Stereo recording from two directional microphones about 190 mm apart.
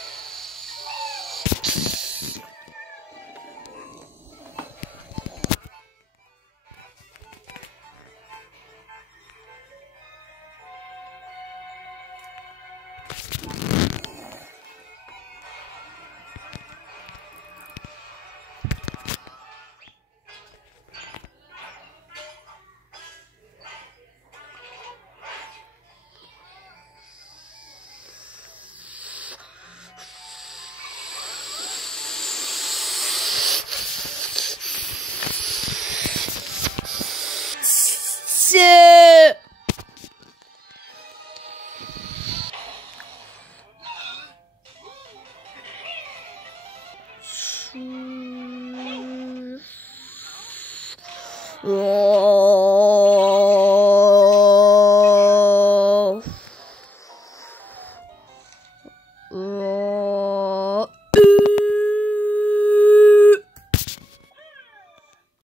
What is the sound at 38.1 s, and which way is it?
Music, 5° right (ahead or behind).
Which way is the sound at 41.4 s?
35° right (ahead or behind).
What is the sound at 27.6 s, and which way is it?
Hiss, 5° right (ahead or behind).